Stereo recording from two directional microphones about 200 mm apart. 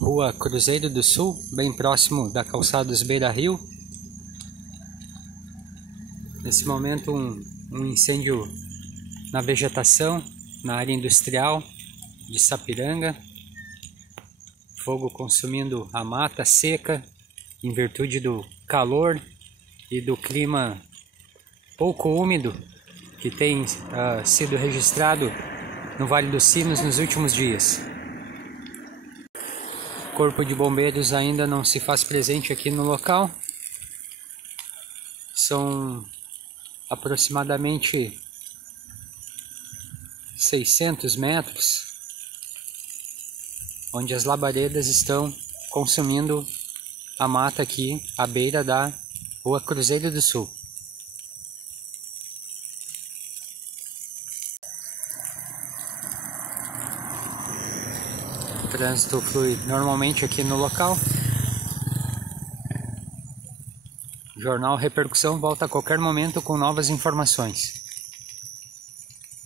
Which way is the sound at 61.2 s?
40° left (ahead or behind).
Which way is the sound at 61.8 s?
20° left (ahead or behind).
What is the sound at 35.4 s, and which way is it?
Speech, 20° right (ahead or behind).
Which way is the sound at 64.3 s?
20° right (ahead or behind).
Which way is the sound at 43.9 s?
20° right (ahead or behind).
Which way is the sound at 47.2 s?
20° right (ahead or behind).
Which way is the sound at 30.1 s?
25° right (ahead or behind).